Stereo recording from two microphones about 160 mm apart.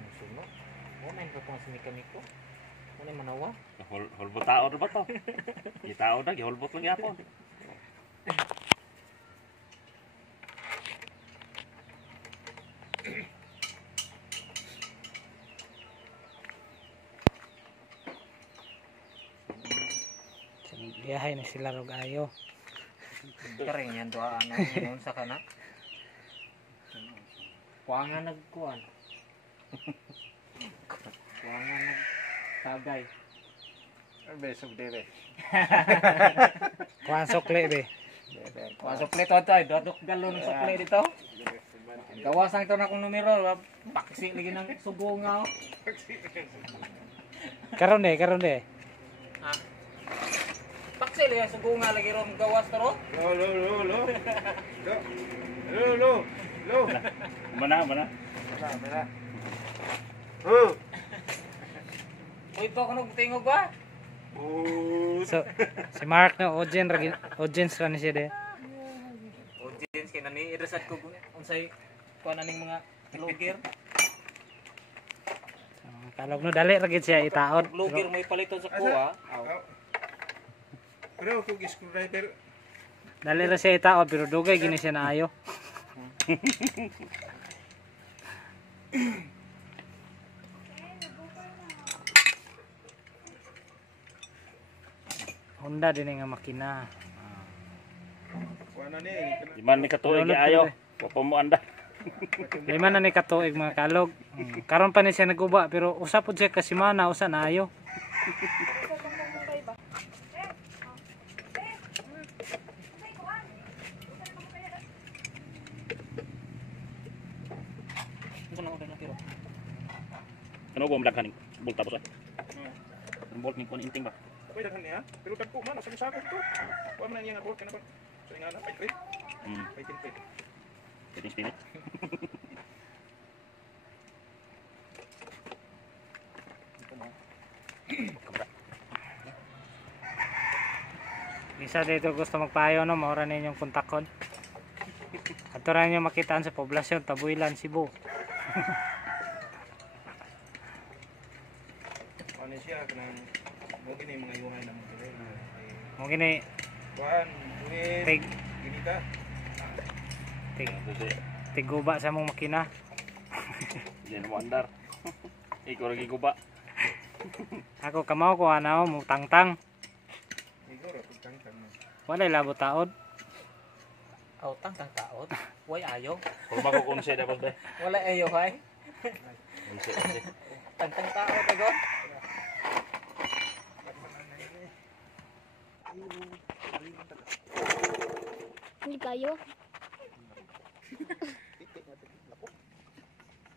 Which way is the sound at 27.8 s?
45° left (ahead or behind).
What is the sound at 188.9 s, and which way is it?
Speech, 5° left (ahead or behind).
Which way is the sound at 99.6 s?
40° left (ahead or behind).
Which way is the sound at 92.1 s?
45° right (ahead or behind).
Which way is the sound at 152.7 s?
70° right (ahead or behind).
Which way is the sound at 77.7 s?
50° right (ahead or behind).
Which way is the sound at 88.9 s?
75° right (ahead or behind).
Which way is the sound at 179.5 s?
75° right (ahead or behind).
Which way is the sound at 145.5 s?
Centre (ahead or behind).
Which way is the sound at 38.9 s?
40° left (ahead or behind).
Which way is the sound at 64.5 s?
60° right (ahead or behind).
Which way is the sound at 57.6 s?
35° left (ahead or behind).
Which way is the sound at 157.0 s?
60° right (ahead or behind).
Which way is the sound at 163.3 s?
10° left (ahead or behind).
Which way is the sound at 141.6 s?
Centre (ahead or behind).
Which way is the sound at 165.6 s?
Centre (ahead or behind).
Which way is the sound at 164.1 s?
10° right (ahead or behind).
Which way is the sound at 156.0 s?
5° left (ahead or behind).